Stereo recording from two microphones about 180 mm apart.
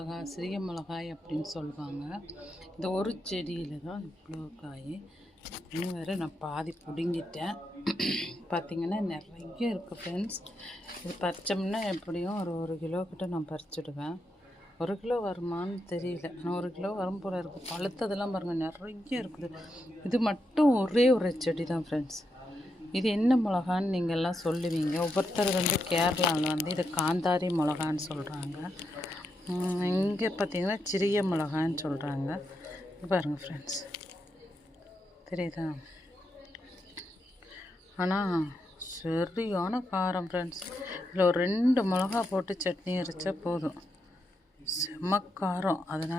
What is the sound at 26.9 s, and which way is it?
Speech, centre (ahead or behind).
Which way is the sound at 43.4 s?
10° left (ahead or behind).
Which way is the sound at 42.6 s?
10° right (ahead or behind).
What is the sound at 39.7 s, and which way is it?
Speech, 10° right (ahead or behind).